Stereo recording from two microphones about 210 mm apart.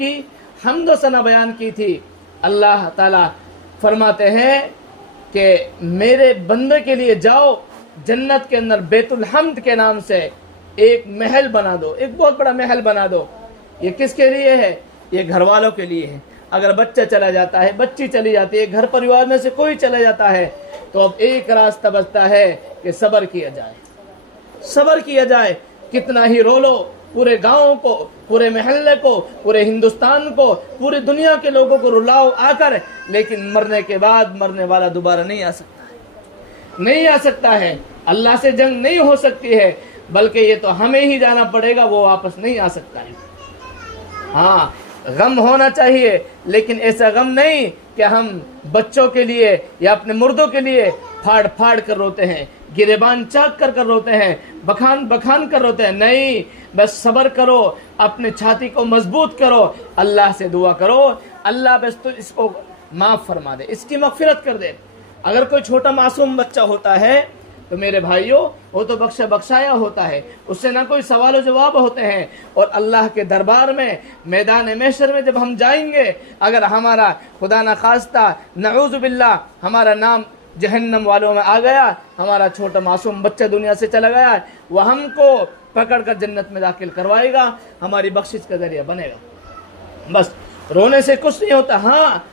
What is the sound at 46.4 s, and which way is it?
A man's voice, 45° left (ahead or behind).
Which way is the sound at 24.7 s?
50° left (ahead or behind).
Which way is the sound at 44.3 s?
40° left (ahead or behind).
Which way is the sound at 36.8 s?
40° left (ahead or behind).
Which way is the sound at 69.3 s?
40° left (ahead or behind).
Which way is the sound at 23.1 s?
40° left (ahead or behind).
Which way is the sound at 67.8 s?
40° left (ahead or behind).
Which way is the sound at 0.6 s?
45° left (ahead or behind).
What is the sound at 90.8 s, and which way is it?
A man's voice, 45° left (ahead or behind).